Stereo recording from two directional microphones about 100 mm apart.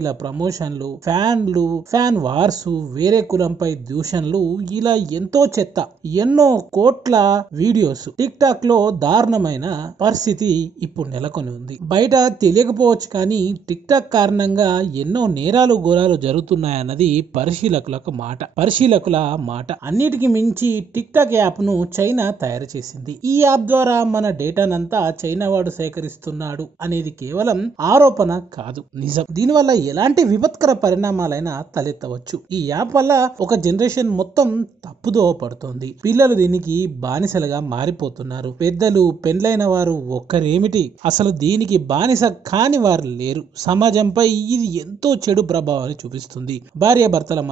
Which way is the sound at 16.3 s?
90° right.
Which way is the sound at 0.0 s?
35° right (ahead or behind).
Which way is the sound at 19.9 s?
20° right (ahead or behind).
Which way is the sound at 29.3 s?
40° right (ahead or behind).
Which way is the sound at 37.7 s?
45° right (ahead or behind).